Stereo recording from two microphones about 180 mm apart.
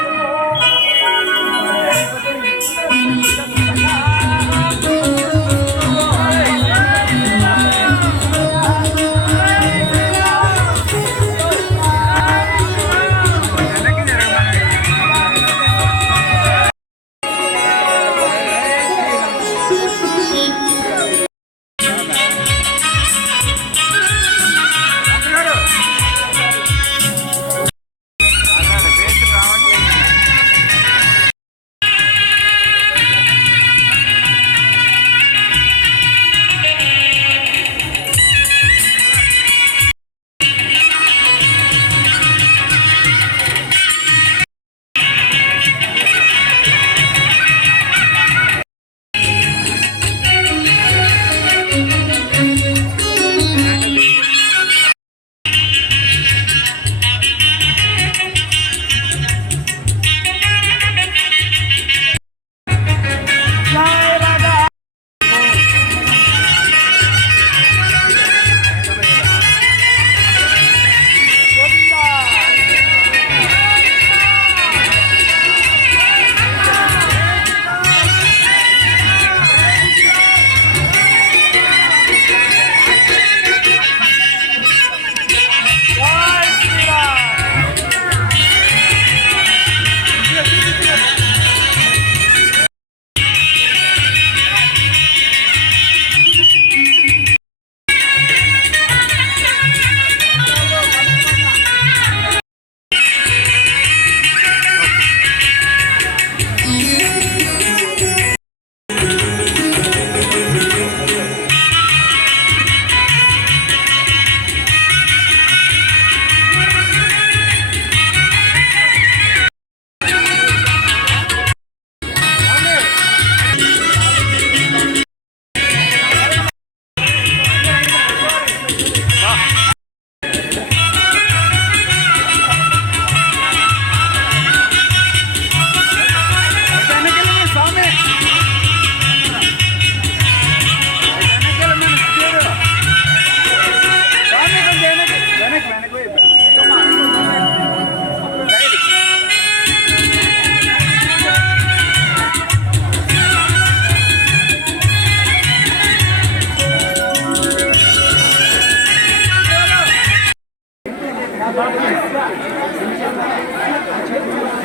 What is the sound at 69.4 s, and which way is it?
Music, 25° right (ahead or behind).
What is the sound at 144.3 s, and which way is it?
Music, 40° left (ahead or behind).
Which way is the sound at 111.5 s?
10° right (ahead or behind).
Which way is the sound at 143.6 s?
15° right (ahead or behind).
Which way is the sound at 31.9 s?
35° right (ahead or behind).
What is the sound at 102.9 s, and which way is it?
Music, 35° right (ahead or behind).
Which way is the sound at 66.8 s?
20° right (ahead or behind).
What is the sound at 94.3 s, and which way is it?
Music, 90° right.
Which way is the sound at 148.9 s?
10° right (ahead or behind).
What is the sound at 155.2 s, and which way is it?
Music, 15° right (ahead or behind).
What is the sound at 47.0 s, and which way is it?
Music, 30° right (ahead or behind).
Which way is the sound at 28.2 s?
15° right (ahead or behind).